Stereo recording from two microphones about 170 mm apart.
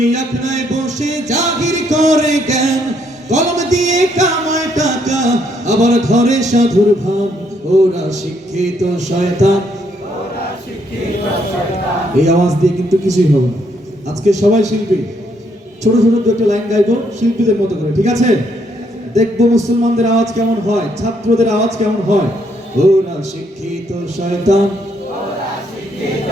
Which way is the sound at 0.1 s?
45° right (ahead or behind).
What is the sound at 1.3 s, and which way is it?
Music, 45° right (ahead or behind).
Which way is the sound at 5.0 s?
45° right (ahead or behind).